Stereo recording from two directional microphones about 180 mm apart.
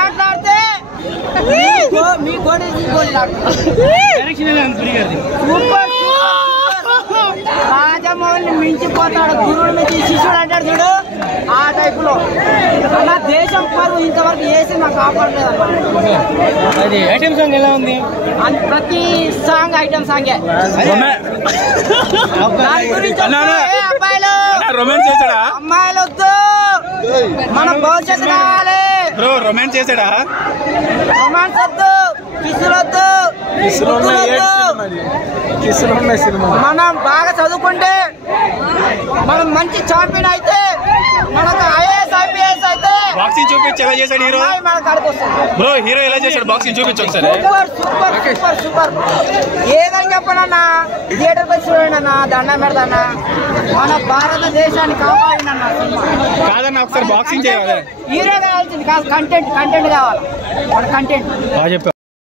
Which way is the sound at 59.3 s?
10° right (ahead or behind).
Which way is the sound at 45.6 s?
50° right (ahead or behind).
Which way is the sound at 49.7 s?
15° right (ahead or behind).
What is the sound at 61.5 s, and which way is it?
Speech, 60° right (ahead or behind).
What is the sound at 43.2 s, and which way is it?
A man's voice, 45° right (ahead or behind).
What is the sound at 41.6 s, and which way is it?
Chatter, 25° right (ahead or behind).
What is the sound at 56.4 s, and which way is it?
Speech, 65° right (ahead or behind).